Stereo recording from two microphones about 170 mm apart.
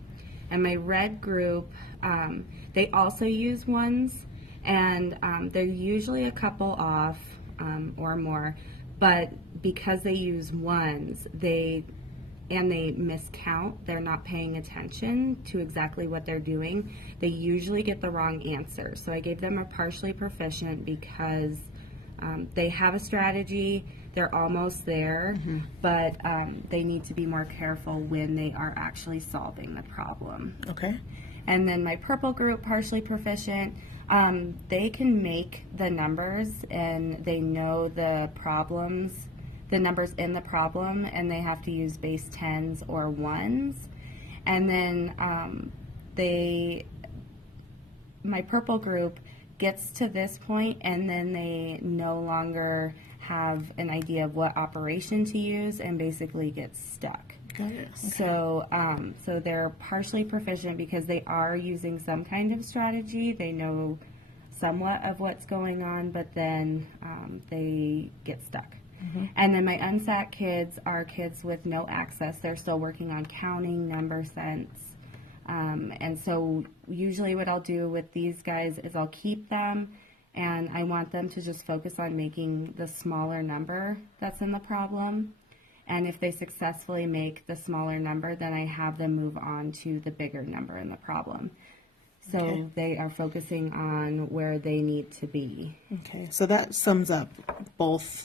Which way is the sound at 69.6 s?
55° right (ahead or behind).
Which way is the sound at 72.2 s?
55° right (ahead or behind).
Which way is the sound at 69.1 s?
55° left (ahead or behind).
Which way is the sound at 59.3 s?
55° right (ahead or behind).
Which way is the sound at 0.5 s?
60° right (ahead or behind).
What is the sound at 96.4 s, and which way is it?
Speech, 20° left (ahead or behind).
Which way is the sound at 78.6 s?
55° right (ahead or behind).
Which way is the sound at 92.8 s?
55° right (ahead or behind).